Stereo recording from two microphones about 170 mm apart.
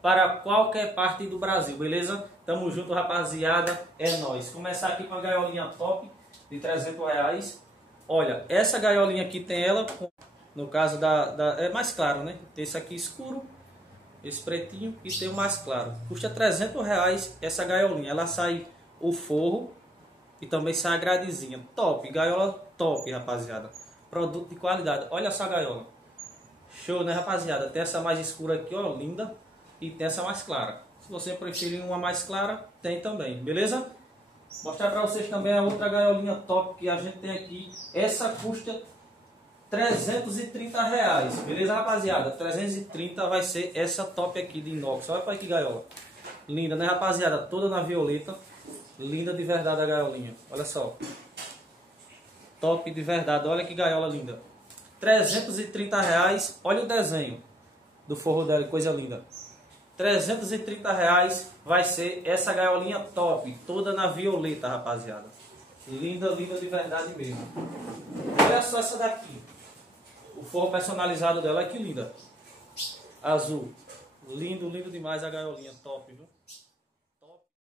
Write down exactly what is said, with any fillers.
para qualquer parte do Brasil, beleza? Tamo junto, rapaziada, é nóis. Começar aqui com a gaiolinha top de trezentos reais. Olha, essa gaiolinha aqui tem ela, no caso da, da... é mais claro, né? Tem esse aqui escuro, esse pretinho e tem o mais claro. Custa trezentos reais essa gaiolinha. Ela sai o forro e também sai a gradezinha. Top, gaiola top, rapaziada. Produto de qualidade. Olha essa gaiola. Show, né, rapaziada? Tem essa mais escura aqui, ó, linda. E tem essa mais clara. Se você preferir uma mais clara, tem também, beleza? Mostrar para vocês também a outra gaiolinha top que a gente tem aqui. Essa custa trezentos e trinta reais, beleza, rapaziada? trezentos e trinta vai ser essa top aqui de inox. Olha para que gaiola. Linda, né, rapaziada? Toda na violeta. Linda de verdade a gaiolinha. Olha só. Top de verdade. Olha que gaiola linda. trezentos e trinta reais. Olha o desenho do forro dela, coisa linda. trezentos e trinta reais vai ser essa gaiolinha top, toda na violeta, rapaziada. Linda, linda de verdade mesmo. Olha só essa daqui. O forro personalizado dela, que linda. Azul. Lindo, lindo demais a gaiolinha, top, viu?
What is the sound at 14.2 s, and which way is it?
Speech, 10° right (ahead or behind).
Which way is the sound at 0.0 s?
Centre (ahead or behind).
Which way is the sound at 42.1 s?
Centre (ahead or behind).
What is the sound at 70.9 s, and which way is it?
A man's voice, centre (ahead or behind).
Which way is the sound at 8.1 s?
Centre (ahead or behind).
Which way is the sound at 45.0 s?
15° right (ahead or behind).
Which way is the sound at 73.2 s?
10° right (ahead or behind).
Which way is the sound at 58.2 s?
15° right (ahead or behind).